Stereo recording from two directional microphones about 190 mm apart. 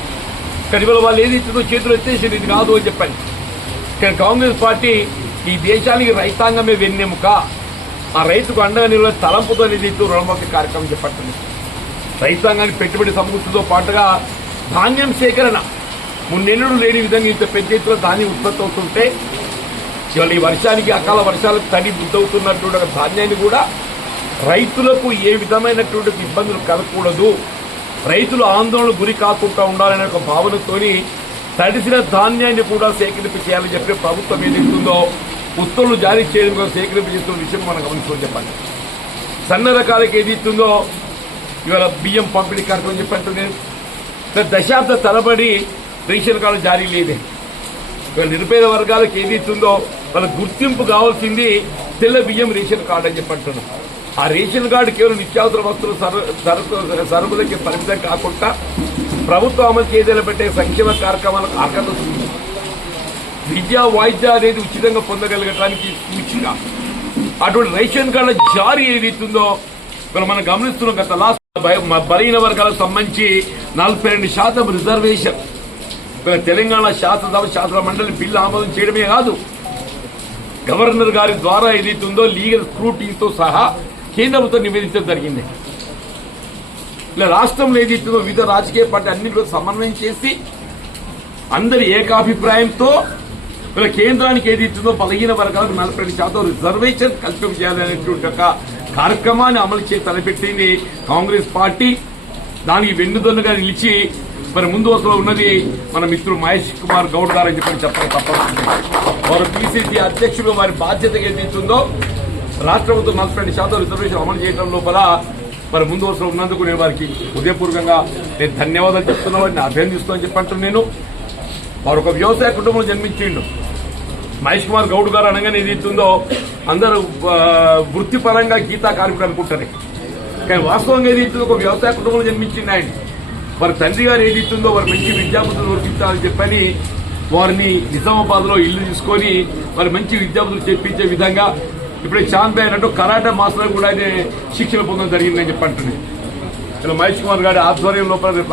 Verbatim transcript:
కానీ ఇవాళ వాళ్ళు ఏది ఇచ్చిందో చేతులు ఎత్తేసింది, ఇది కాదు అని చెప్పండి. కానీ కాంగ్రెస్ పార్టీ ఈ దేశానికి రైతాంగమే వెన్నెముక, ఆ రైతుకు అండగా నిలబడే తలంపుతో నిధితో రుణమాఫీ కార్యక్రమం చేపట్టింది. రైతాంగానికి పెట్టుబడి సమకూర్చుతో పాటుగా ధాన్యం సేకరణ మున్నెన్నడూ లేని విధంగా ఇంత పెద్ద ఎత్తున ధాన్యం ఉత్పత్తి అవుతుంటే ఇవాళ ఈ వర్షానికి అకాల వర్షాలకు తడి బుద్ధవుతున్నటువంటి ధాన్యాన్ని కూడా రైతులకు ఏ విధమైనటువంటి ఇబ్బందులు కలగకూడదు, రైతులు ఆందోళన గురి కాకుండా ఉండాలనే ఒక భావనతోని తడిసిన ధాన్యాన్ని కూడా సేకరింపు చేయాలని చెప్పి ప్రభుత్వం ఏదైతుందో ఉత్తర్వులు జారీ చేయడం కోసం సేకరింపు చేస్తున్న విషయం మనం గమనించుకొని చెప్పండి. సన్న రకాలకు ఏదైతుందో ఇవాళ బియ్యం పంపిణీ కార్యక్రమం చెప్పండి. దశాబ్ద తరబడి రేషన్ కార్డు జారీ లేదే. ఇవాళ నిరుపేద వర్గాలకు ఏదైతుందో వాళ్ళ గుర్తింపు కావాల్సింది తెల్ల బియ్యం రేషన్ కార్డు అని చెప్పంటున్నాం. ఆ రేషన్ కార్డు కేవలం నిత్యావసర వస్తువులు సరుకులకి పరిమితం కాకుండా ప్రభుత్వం అమలు చేయదల పెట్టే సంక్షేమ కార్యక్రమాలకు అర్హత ఉంది. విద్యా వైద్య అనేది ఉచితంగా పొందగలగటానికి సూచిక అటువంటి రేషన్ కార్డుల జారీ ఏదైతుందో ఇప్పుడు మనం గమనిస్తున్నాం. గత లాస్ట్ బలహీన వర్గాలకు సంబంధించి నలభై రెండు శాతం రిజర్వేషన్ తెలంగాణ శాసనసభ శాసన మండలి బిల్లు ఆమోదం చేయడమే కాదు, గవర్నర్ గారి ద్వారా ఏదైతుందో లీగల్ స్క్రూటీతో సహా కేంద్ర ప్రభుత్వం నివేదించడం జరిగింది. ఇలా రాష్ట్రంలో ఏదైతుందో వివిధ రాజకీయ పార్టీ అన్నింటిలో సమన్వయం చేసి అందరి ఏకాభిప్రాయంతో ఇలా కేంద్రానికి ఏదైతుందో బలహీన వర్గాలకు నలభై రెండు శాతం రిజర్వేషన్ కల్పన చేయాలనేటువంటి ఒక కార్యక్రమాన్ని అమలు చేసి తలపెట్టింది కాంగ్రెస్ పార్టీ. దానికి వెన్నుదన్నుగా నిలిచి మరి ముందు వరుసలో ఉన్నది మన మిత్రుడు మహేష్ కుమార్ గౌడ్ గారు అని చెప్పని చెప్పడం తప్పదు. వారు పీసీసీ అధ్యక్షులు వారి బాధ్యత ఏదైతుందో రాష్ట్ర ప్రభుత్వం నలభై రెండు శాతం రిజర్వేషన్ అమలు చేయడం లోపల మరి ముందు వరుసలో ఉన్నందుకు నేను వారికి హృదయపూర్వకంగా నేను ధన్యవాదాలు చెప్తున్నా, వారిని అభినందిస్తామని చెప్పంటున్నాను. నేను వారు ఒక వ్యవసాయ కుటుంబంలో జన్మించిండు. మహేష్ కుమార్ గౌడ్ గారు అనగానే ఏదైతుందో అందరూ వృత్తిపరంగా గీతా కార్మికుడు అనుకుంటారు, కానీ వాస్తవంగా ఏదైతుందో ఒక వ్యవసాయ కుటుంబంలో జన్మించింది ఆయన. వారి తండ్రి గారు ఏదైతుందో వారు మంచి విద్యాబుద్ధులు వర్తించాలని చెప్పని వారిని నిజామాబాద్ లో ఇల్లు తీసుకొని వారి మంచి విద్యాబుద్ధులు చెప్పించే విధంగా ఇప్పుడే చాంద్ భాయ్ అన్నట్టు కరాటే మాస్టర్ కూడా ఆయన శిక్షణ పొందడం జరిగిందని చెప్పంటున్నాయి. మహేష్ కుమార్ గారి ఆధ్వర్యం లోపల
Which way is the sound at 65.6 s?
10° left (ahead or behind).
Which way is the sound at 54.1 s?
15° left (ahead or behind).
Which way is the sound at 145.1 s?
15° left (ahead or behind).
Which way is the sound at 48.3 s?
15° left (ahead or behind).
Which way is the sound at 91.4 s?
10° left (ahead or behind).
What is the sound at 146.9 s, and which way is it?
A man's voice, 15° left (ahead or behind).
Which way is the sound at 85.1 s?
Centre (ahead or behind).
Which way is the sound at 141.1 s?
15° left (ahead or behind).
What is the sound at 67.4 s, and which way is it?
Speech, 10° left (ahead or behind).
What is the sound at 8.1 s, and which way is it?
Speech, 15° left (ahead or behind).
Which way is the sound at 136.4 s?
15° left (ahead or behind).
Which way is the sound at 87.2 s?
15° left (ahead or behind).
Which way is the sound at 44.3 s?
15° left (ahead or behind).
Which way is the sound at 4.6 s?
10° left (ahead or behind).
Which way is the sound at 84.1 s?
Centre (ahead or behind).